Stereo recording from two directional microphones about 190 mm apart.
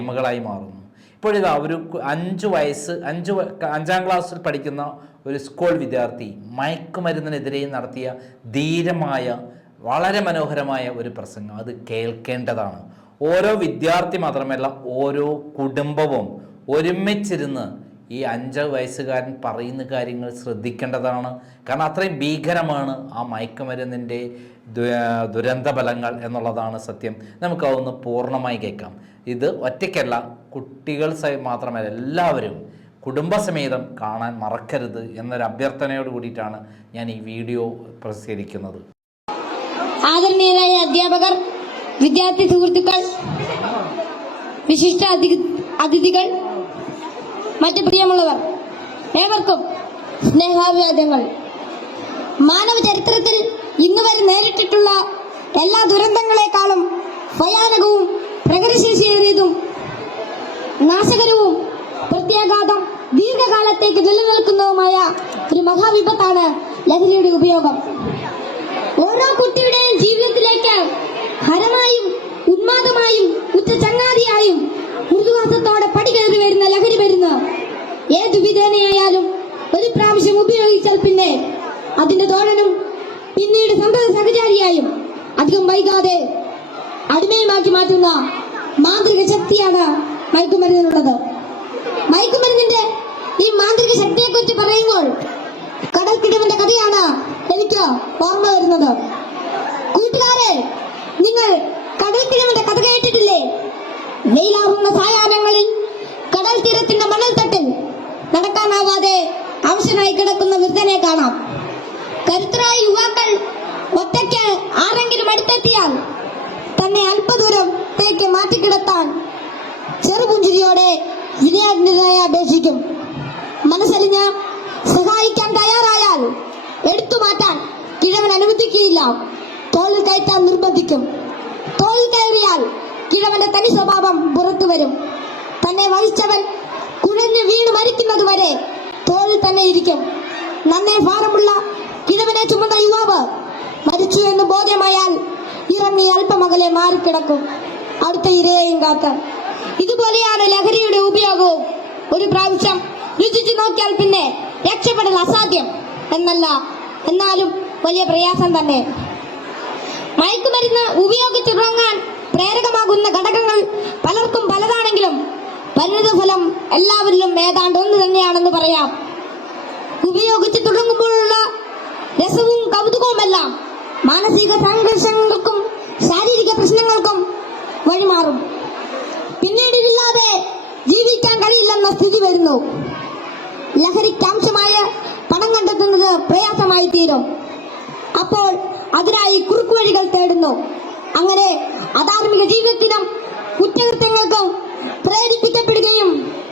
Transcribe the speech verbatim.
മകളായി മാറുന്നു. ഇപ്പോഴിതാ ഒരു അഞ്ച് വയസ്സ് അഞ്ച് അഞ്ചാം ക്ലാസ്സിൽ പഠിക്കുന്ന ഒരു സ്കൂൾ വിദ്യാർത്ഥി മയക്കുമരുന്നിനെതിരെ നടത്തിയ ധീരമായ വളരെ മനോഹരമായ ഒരു പ്രസംഗം അത് കേൾക്കേണ്ടതാണ്. ഓരോ വിദ്യാർത്ഥി മാത്രമല്ല ഓരോ കുടുംബവും ഒരുമിച്ചിരുന്ന് ഈ അഞ്ച് വയസ്സുകാരൻ പറയുന്ന കാര്യങ്ങൾ ശ്രദ്ധിക്കേണ്ടതാണ്. കാരണം അത്രയും ഭീകരമാണ് ആ മയക്കുമരുന്നിൻ്റെ ദുരന്ത ഫലങ്ങൾ എന്നുള്ളതാണ് സത്യം. നമുക്കതൊന്ന് പൂർണ്ണമായി കേൾക്കാം. ഇത് ഒറ്റയ്ക്കല്ല, കുട്ടികൾ മാത്രമല്ല എല്ലാവരും കുടുംബസമേതം കാണാൻ മറക്കരുത് എന്നൊരു അഭ്യർത്ഥനയോട് കൂടിയിട്ടാണ് ഞാൻ ഈ വീഡിയോ പ്രസിദ്ധീകരിക്കുന്നത്. ആദരണീയരായ അധ്യാപകർ, വിദ്യാർത്ഥി സുഹൃത്തുക്കൾ, വിശിഷ്ട അതിഥികൾ, മറ്റു പ്രിയമുള്ളവർ, ഏവർക്കും സ്നേഹാഭിവാദ്യങ്ങൾ. മാനവ ചരിത്രത്തിൽ ഇന്നുവരെ നേരിട്ടിട്ടുള്ള എല്ലാ ദുരന്തങ്ങളെക്കാളും ഭയാനകവും പ്രകൃതിശേഷിയേറിയതും നാശകരവും പ്രത്യാഘാതം ദീർഘകാലത്തേക്ക് നിലനിൽക്കുന്നതുമായ ഒരു മഹാവിപത്താണ് ലഹരിയുടെ ഉപയോഗം. ഓരോ കുട്ടിയുടെയും ജീവിതത്തിലേക്ക് ഹരമായും ഉന്മാദമായും ഉച്ച ചങ്ങാതിയായും മൃദുവാസത്തോടെ പടികയറി വരുന്ന ലഹരി മരുന്ന് ഏതു വിധേനയായാലും ഒരു പ്രാവശ്യം ഉപയോഗിച്ചാൽ പിന്നെ അതിന്റെ തോഴനും പിന്നീട് സന്തത സഹചാരിയായും അധികം വൈകാതെ അടിമയുമാക്കി മാറ്റുന്ന മാന്ത്രിക ശക്തിയാണ് മയക്കുമരുന്നിനുള്ളത്. മയക്കുമരുന്നിന്റെ ഈ മാന്ത്രിക ശക്തിയെ കുറിച്ച് പറയുമ്പോൾ കടൽക്കിടവിന്റെ കഥയാണ് എനിക്ക് ഓർമ്മ വരുന്നത്. കൂട്ടുകാരെ, നിങ്ങൾ കടൽക്കിടവിന്റെ കഥ കേട്ടിട്ടില്ലേ? വെയിലാവുന്ന സായാഹ്നങ്ങളിൽ കടൽ തീരത്തിന്റെ മണൽത്തട്ടിൽ നടക്കാനാവാതെ അവശനായി കിടക്കുന്ന വൃദ്ധനെ കാണാം. കരുത്തരായ യുവാക്കൾ ഒറ്റയ്ക്ക് ആരെങ്കിലും അടുത്തെത്തിയാൽ തന്നെ അല്പദൂരത്തേക്ക് മാറ്റിക്കിടത്താൻ ചെറുപുഞ്ചിരിയോടെ വിനയാജ്ഞനായി അപേക്ഷിക്കും. മനസ്സലിഞ്ഞ് സഹായിക്കാൻ തയ്യാറായാൽ എടുത്തു മാറ്റാൻ കിഴവൻ അനുവദിക്കുകയില്ല. തോളിൽ കയറ്റാൻ നിർബന്ധിക്കും. തോളിൽ കയറിയാൽ കിഴവന്റെ തനി സ്വഭാവം പുറത്തു വരും. തന്നെ വഹിച്ചവൻ കുഴഞ്ഞു വീണ് മരിക്കുന്നത് വരെ തോളിൽ തന്നെ ഇരിക്കും. നന്നേ ഭാരമുള്ള കിഴവനെ ചുമന്ന യുവാവ് മരിച്ചു എന്ന് ബോധ്യമായാൽ ഇറങ്ങി അല്പമകലെ മാറിക്കിടക്കും, അടുത്ത ഇരയെയും കാക്കാൻ. ഇതുപോലെയാണ് ലഹരിയുടെ ഉപയോഗവും. ഒരു പ്രാവശ്യം രുചിച്ചു നോക്കിയാൽ പിന്നെ രക്ഷപ്പെടൽ അസാധ്യം എന്നല്ല, എന്നാലും വലിയ പ്രയാസം തന്നെ. മയക്കുമരുന്ന് ഉപയോഗിച്ചു തുടങ്ങാൻ പ്രേരകമാകുന്ന ഘടകങ്ങൾ പലർക്കും പലതാണെങ്കിലും പരിണിതഫലം എല്ലാവരിലും ഏതാണ്ട് ഒന്ന് തന്നെയാണെന്ന് പറയാം. ഉപയോഗിച്ച് തുടങ്ങുമ്പോഴുള്ള രസവും കൗതുകവുമെല്ലാം മാനസിക സംഘർഷങ്ങൾക്കും ശാരീരിക പ്രശ്നങ്ങൾക്കും വഴിമാറും. പിന്നീട് ഇല്ലാതെ ജീവിക്കാൻ കഴിയില്ലെന്ന സ്ഥിതി വരുന്നു. ലഹരിക്കാംശമായ പണം കണ്ടെത്തുന്നത് പ്രയാസമായി തീരും. അപ്പോൾ അതിനായി കുറുക്കുവഴികൾ തേടുന്നു. അങ്ങനെ അധാർമിക ജീവിതത്തിനും കുറ്റകൃത്യങ്ങൾക്കും പ്രേരിപ്പിക്കപ്പെടുകയും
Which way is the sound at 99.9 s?
15° left (ahead or behind).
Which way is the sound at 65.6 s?
20° left (ahead or behind).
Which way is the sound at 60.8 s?
10° left (ahead or behind).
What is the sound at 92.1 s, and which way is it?
A woman's voice, 15° left (ahead or behind).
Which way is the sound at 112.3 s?
Centre (ahead or behind).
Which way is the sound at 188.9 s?
10° left (ahead or behind).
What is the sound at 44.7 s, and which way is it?
A woman's voice, 5° left (ahead or behind).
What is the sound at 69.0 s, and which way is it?
A child's voice, 15° left (ahead or behind).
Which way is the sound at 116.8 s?
10° left (ahead or behind).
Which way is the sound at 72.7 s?
10° left (ahead or behind).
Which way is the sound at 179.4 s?
10° left (ahead or behind).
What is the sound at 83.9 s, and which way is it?
A woman's voice, 5° left (ahead or behind).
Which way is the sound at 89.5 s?
15° left (ahead or behind).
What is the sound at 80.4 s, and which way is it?
A woman's voice, 10° left (ahead or behind).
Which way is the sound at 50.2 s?
25° left (ahead or behind).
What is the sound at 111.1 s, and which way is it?
A woman's voice, centre (ahead or behind).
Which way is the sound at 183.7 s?
15° left (ahead or behind).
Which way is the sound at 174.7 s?
15° left (ahead or behind).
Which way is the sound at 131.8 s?
15° left (ahead or behind).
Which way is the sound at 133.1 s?
15° left (ahead or behind).